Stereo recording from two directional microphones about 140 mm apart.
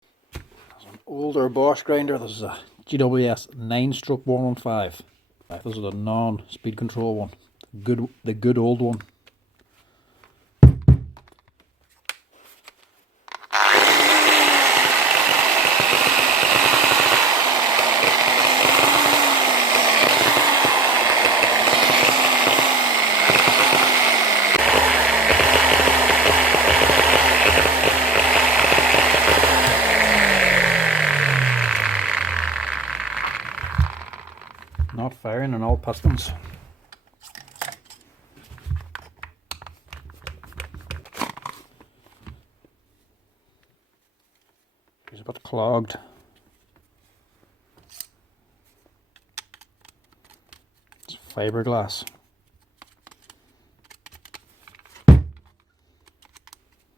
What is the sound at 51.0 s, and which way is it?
Speech, 30° left (ahead or behind).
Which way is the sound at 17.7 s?
20° right (ahead or behind).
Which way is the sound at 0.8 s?
35° left (ahead or behind).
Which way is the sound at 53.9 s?
5° right (ahead or behind).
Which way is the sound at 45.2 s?
30° left (ahead or behind).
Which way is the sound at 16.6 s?
Centre (ahead or behind).